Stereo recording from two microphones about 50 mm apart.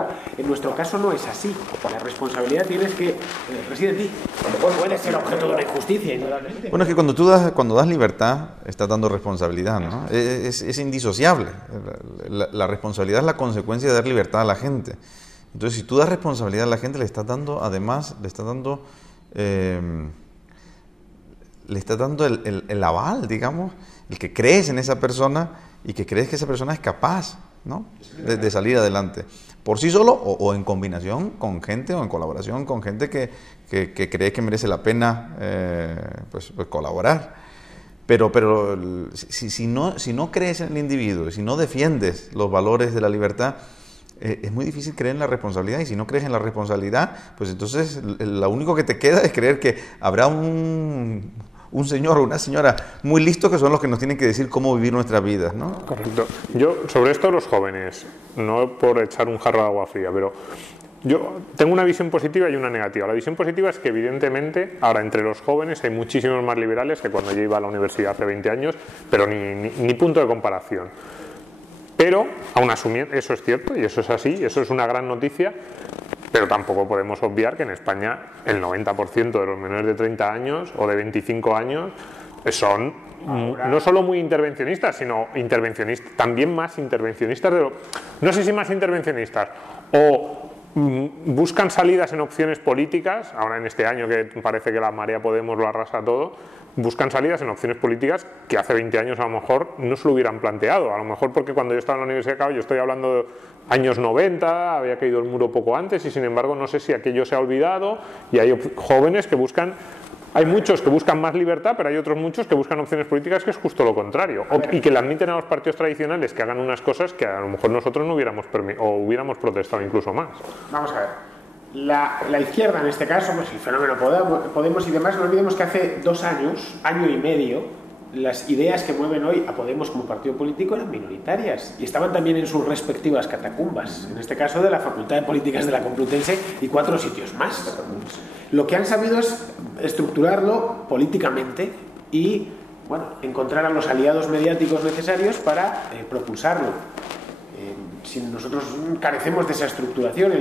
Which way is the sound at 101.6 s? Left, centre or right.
Centre.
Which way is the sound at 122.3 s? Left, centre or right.
Centre.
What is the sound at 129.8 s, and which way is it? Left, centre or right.
Speech, centre.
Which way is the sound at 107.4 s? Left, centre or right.
Centre.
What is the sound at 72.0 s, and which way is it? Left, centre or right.
Speech, centre.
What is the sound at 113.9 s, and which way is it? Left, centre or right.
Speech, centre.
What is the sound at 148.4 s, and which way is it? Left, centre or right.
Speech, centre.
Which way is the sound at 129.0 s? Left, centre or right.
Centre.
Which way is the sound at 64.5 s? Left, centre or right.
Centre.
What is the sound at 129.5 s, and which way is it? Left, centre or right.
A man's voice, centre.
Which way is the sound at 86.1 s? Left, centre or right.
Centre.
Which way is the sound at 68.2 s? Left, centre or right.
Centre.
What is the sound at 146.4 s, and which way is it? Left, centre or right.
Speech, centre.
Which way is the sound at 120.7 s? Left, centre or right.
Centre.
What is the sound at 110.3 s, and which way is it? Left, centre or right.
Speech, centre.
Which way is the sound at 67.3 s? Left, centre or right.
Right.